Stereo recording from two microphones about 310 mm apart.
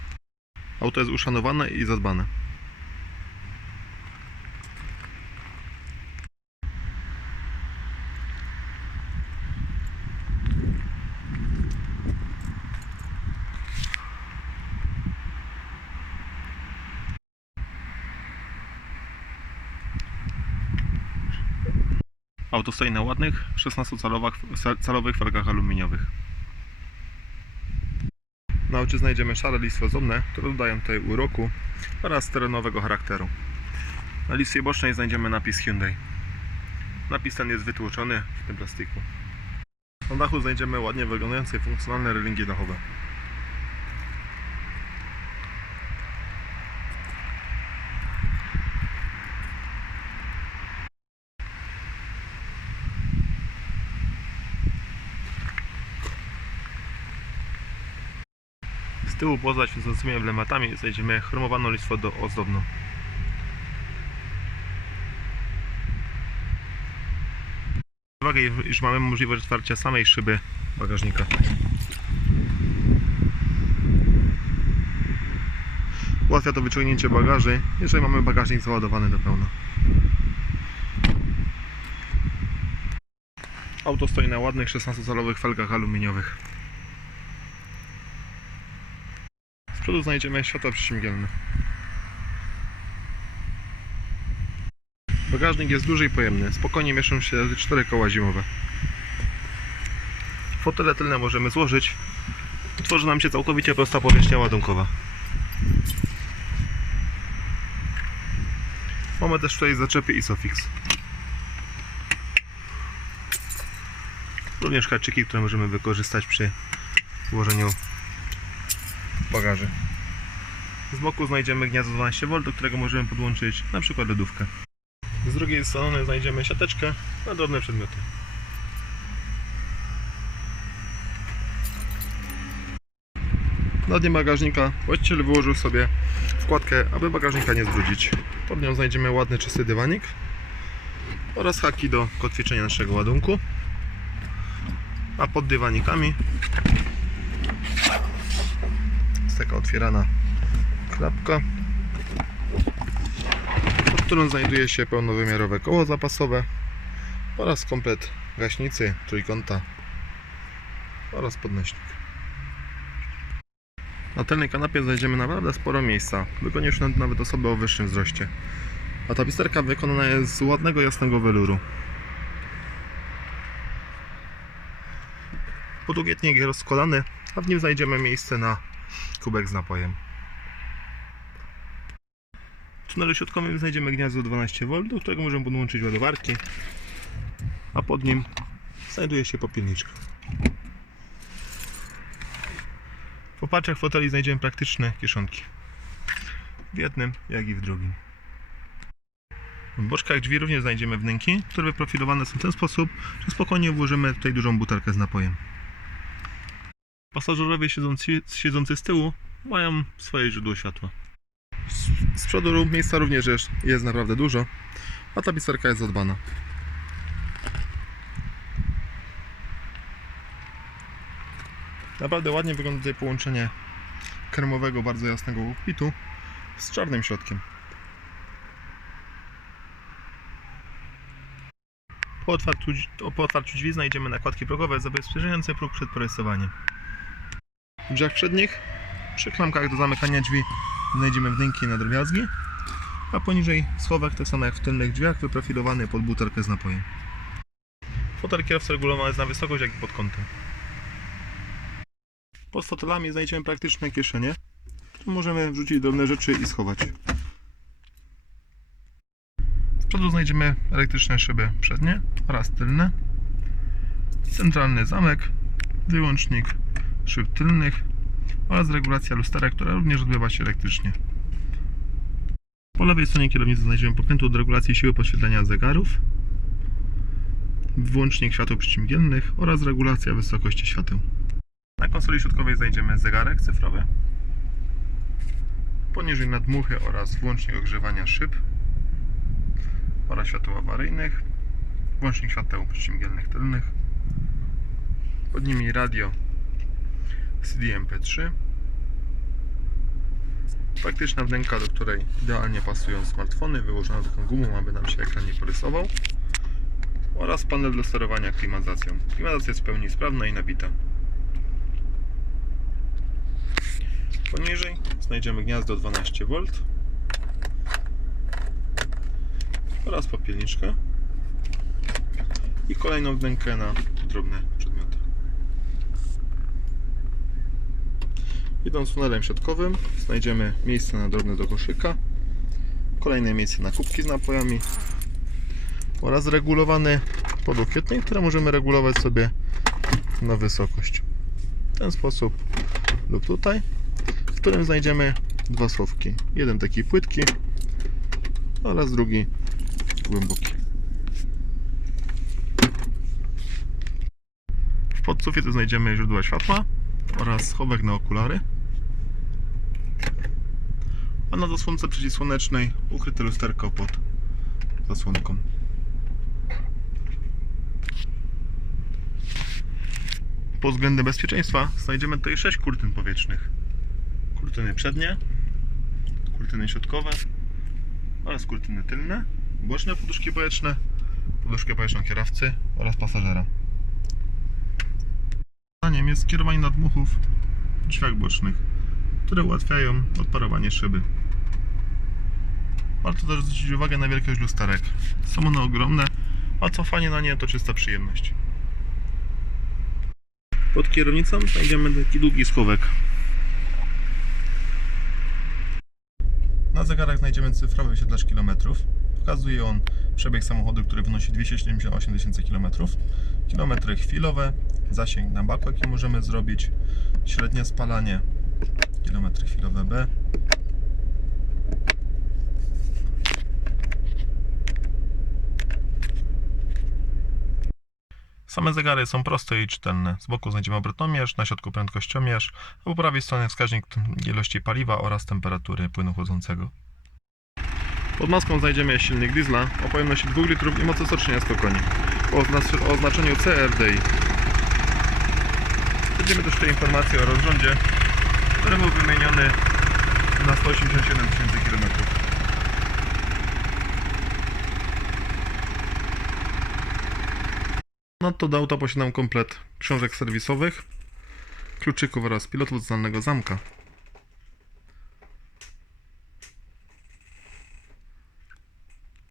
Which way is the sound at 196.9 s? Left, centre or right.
Centre.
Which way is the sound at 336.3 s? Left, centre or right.
Left.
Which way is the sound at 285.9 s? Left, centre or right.
Centre.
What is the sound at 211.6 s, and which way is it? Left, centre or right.
Speech, centre.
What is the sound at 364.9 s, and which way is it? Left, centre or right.
Speech, centre.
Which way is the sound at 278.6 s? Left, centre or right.
Centre.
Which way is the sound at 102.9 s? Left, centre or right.
Centre.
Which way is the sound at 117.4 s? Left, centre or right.
Centre.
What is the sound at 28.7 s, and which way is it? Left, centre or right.
Speech, centre.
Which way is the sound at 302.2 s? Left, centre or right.
Left.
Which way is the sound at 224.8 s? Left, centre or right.
Centre.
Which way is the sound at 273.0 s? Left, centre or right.
Centre.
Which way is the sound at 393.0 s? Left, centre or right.
Centre.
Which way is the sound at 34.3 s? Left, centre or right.
Centre.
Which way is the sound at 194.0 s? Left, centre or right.
Centre.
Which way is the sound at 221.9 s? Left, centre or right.
Centre.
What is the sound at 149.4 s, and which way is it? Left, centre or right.
Speech, centre.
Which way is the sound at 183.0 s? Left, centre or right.
Centre.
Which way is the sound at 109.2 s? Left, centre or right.
Centre.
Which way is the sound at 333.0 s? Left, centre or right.
Centre.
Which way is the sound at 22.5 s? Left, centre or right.
Centre.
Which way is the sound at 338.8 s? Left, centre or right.
Left.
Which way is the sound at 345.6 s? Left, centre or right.
Centre.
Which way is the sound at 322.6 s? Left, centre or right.
Centre.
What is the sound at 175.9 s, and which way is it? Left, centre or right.
Speech, centre.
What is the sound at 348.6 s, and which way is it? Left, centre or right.
Speech, centre.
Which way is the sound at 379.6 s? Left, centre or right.
Centre.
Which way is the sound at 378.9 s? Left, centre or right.
Centre.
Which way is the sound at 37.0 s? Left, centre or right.
Centre.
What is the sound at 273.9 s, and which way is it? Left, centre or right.
Speech, left.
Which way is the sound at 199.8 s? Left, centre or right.
Centre.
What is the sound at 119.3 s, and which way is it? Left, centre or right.
Speech, centre.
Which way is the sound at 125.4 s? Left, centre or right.
Left.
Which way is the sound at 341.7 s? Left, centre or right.
Centre.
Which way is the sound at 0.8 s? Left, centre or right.
Centre.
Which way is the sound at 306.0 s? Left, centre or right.
Right.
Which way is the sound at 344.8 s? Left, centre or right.
Left.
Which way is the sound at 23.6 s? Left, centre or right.
Centre.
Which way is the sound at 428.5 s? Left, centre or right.
Centre.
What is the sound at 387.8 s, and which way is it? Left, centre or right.
Speech, centre.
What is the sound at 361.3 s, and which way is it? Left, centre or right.
Speech, centre.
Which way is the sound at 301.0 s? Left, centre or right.
Centre.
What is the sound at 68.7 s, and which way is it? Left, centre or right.
Speech, centre.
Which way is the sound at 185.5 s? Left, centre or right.
Left.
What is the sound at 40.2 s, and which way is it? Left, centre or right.
Speech, centre.